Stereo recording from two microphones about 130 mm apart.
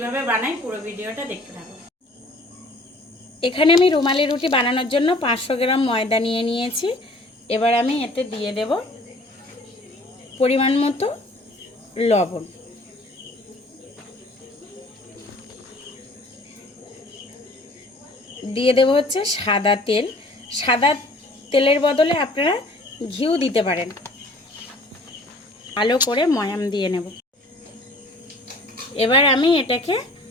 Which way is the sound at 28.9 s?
45° left (ahead or behind).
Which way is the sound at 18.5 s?
45° left (ahead or behind).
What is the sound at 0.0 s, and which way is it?
Speech, 15° right (ahead or behind).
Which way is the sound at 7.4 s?
50° left (ahead or behind).